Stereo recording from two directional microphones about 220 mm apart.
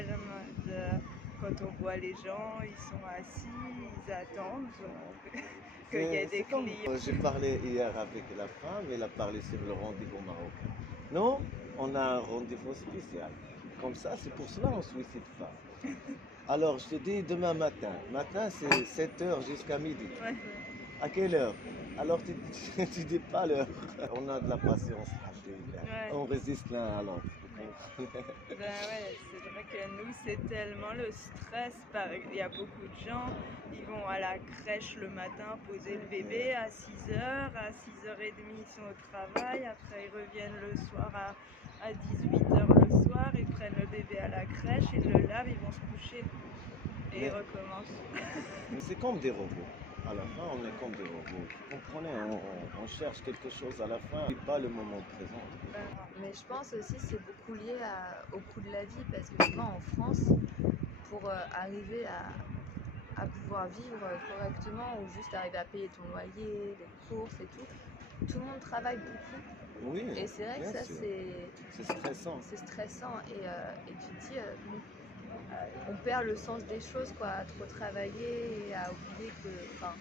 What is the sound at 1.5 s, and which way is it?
Speech, 5° right (ahead or behind).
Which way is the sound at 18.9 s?
20° right (ahead or behind).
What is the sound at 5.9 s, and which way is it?
Speech, 5° right (ahead or behind).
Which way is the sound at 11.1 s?
20° right (ahead or behind).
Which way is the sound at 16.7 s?
5° left (ahead or behind).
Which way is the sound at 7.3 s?
20° right (ahead or behind).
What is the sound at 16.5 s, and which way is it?
Speech, 15° right (ahead or behind).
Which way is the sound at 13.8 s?
15° right (ahead or behind).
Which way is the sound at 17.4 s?
20° right (ahead or behind).